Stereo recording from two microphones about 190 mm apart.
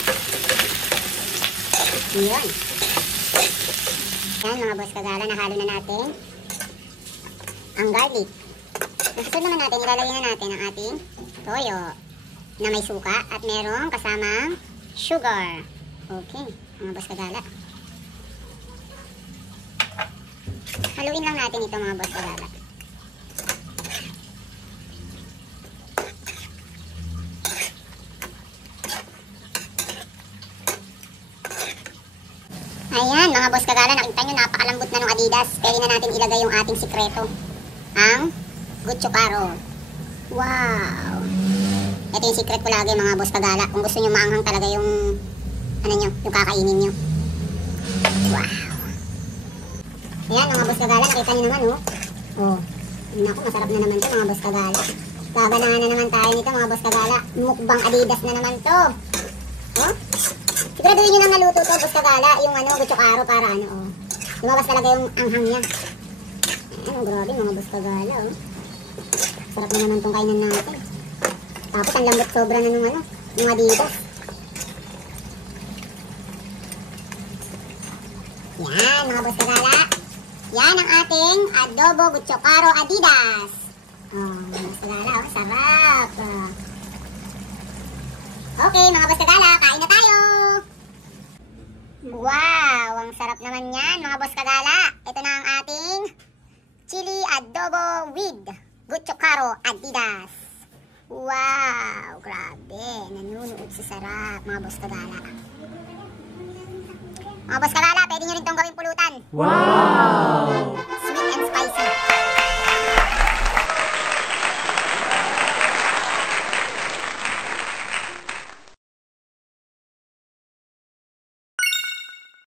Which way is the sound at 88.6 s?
30° left (ahead or behind).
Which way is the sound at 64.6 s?
30° left (ahead or behind).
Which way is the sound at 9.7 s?
15° left (ahead or behind).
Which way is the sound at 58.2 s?
25° left (ahead or behind).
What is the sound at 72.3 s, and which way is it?
Speech, 30° left (ahead or behind).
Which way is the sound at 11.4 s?
Centre (ahead or behind).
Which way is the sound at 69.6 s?
25° left (ahead or behind).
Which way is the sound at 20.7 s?
Centre (ahead or behind).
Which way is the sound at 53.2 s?
25° left (ahead or behind).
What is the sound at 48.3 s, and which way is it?
Speech, centre (ahead or behind).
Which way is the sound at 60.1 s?
Centre (ahead or behind).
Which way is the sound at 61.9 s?
30° left (ahead or behind).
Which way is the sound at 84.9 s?
25° left (ahead or behind).